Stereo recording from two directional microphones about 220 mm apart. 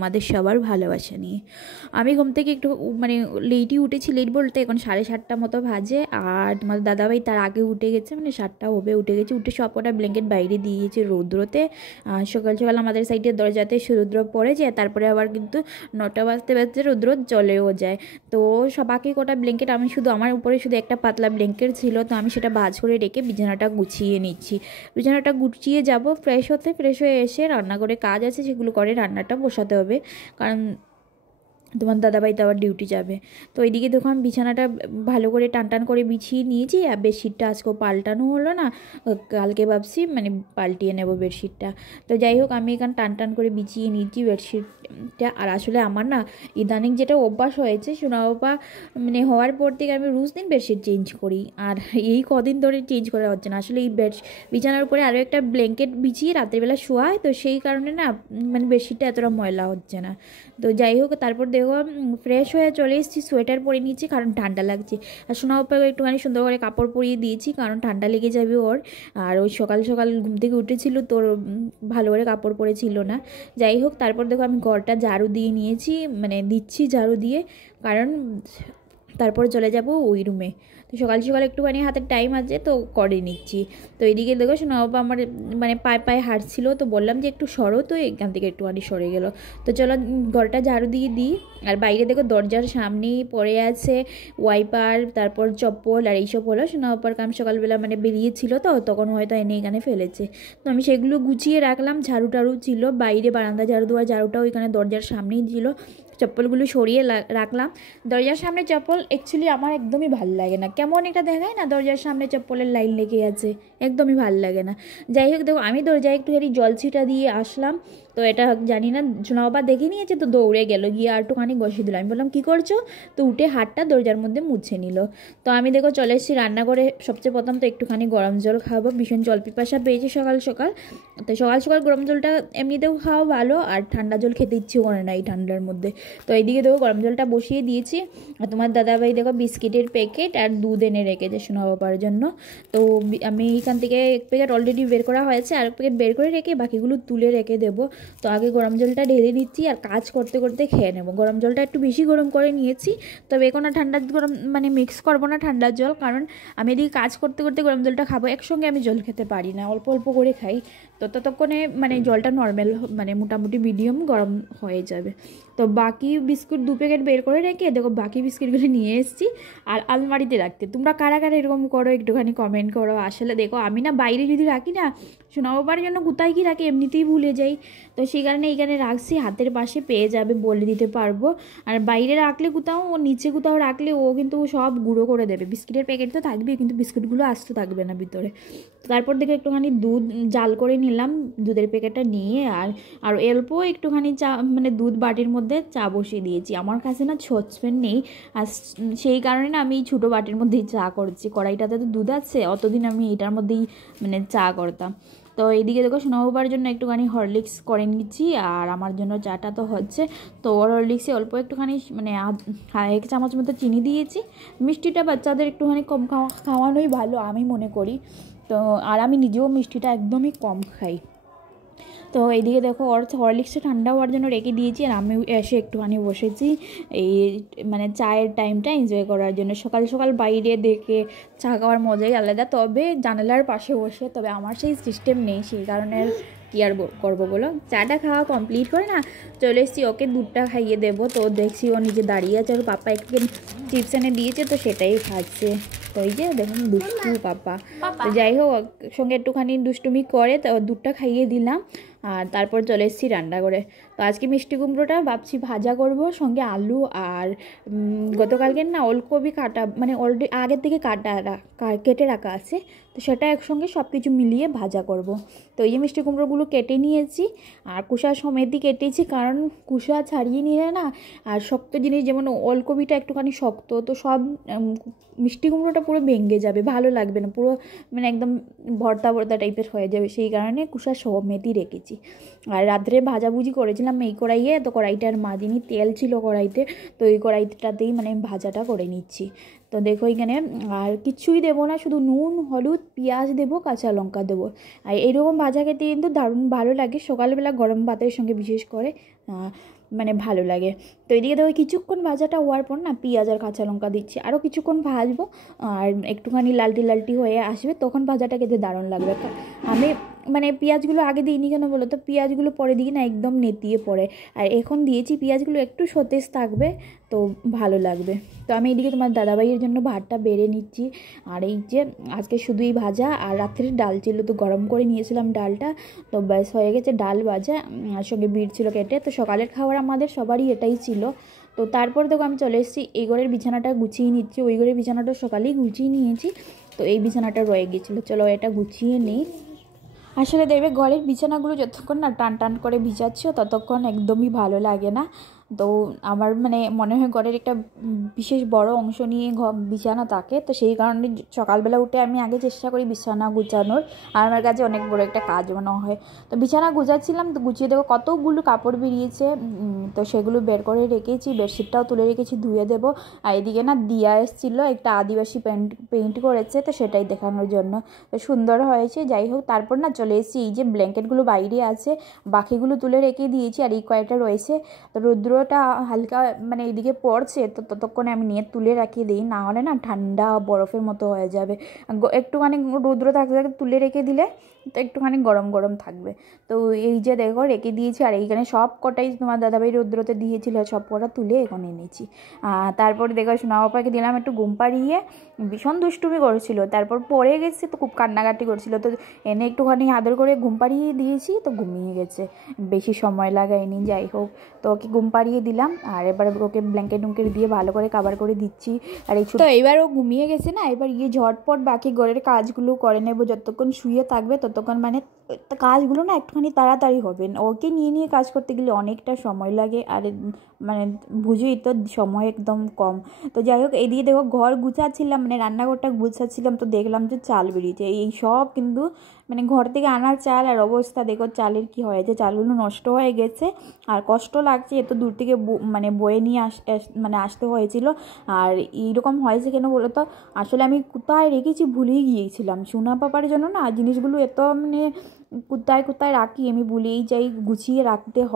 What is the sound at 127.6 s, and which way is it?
A woman's voice, 65° right (ahead or behind).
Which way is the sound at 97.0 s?
70° right (ahead or behind).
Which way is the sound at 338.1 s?
45° right (ahead or behind).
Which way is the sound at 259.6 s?
35° right (ahead or behind).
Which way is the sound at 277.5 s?
35° right (ahead or behind).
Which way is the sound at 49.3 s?
70° right (ahead or behind).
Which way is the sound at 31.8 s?
45° right (ahead or behind).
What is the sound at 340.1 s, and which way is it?
A woman's voice, 25° right (ahead or behind).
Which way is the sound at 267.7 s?
35° right (ahead or behind).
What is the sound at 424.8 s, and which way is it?
A woman's voice, 25° right (ahead or behind).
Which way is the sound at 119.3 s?
50° right (ahead or behind).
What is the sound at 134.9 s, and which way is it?
A woman's voice, 65° right (ahead or behind).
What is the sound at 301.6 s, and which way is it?
A woman's voice, 20° right (ahead or behind).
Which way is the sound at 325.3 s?
45° right (ahead or behind).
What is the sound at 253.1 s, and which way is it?
Speech, 50° right (ahead or behind).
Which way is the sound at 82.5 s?
40° right (ahead or behind).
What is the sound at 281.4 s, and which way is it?
A woman's voice, 20° right (ahead or behind).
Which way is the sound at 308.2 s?
40° right (ahead or behind).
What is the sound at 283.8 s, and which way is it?
A woman's voice, 35° right (ahead or behind).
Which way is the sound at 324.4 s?
35° right (ahead or behind).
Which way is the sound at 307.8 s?
20° right (ahead or behind).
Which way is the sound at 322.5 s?
40° right (ahead or behind).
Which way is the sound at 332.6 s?
20° right (ahead or behind).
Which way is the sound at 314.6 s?
25° right (ahead or behind).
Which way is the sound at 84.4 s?
40° right (ahead or behind).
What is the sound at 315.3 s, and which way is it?
A woman's voice, 45° right (ahead or behind).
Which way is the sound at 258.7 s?
30° right (ahead or behind).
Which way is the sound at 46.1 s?
65° right (ahead or behind).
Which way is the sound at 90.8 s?
75° right (ahead or behind).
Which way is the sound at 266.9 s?
20° right (ahead or behind).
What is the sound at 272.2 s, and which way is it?
A woman's voice, 20° right (ahead or behind).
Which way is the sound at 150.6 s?
70° right (ahead or behind).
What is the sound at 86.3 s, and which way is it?
A woman's voice, 70° right (ahead or behind).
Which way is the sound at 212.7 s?
30° right (ahead or behind).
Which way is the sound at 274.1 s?
35° right (ahead or behind).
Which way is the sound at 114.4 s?
70° right (ahead or behind).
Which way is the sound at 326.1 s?
20° right (ahead or behind).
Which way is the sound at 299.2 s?
20° right (ahead or behind).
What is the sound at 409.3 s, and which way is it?
A woman's voice, 40° right (ahead or behind).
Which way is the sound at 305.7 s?
40° right (ahead or behind).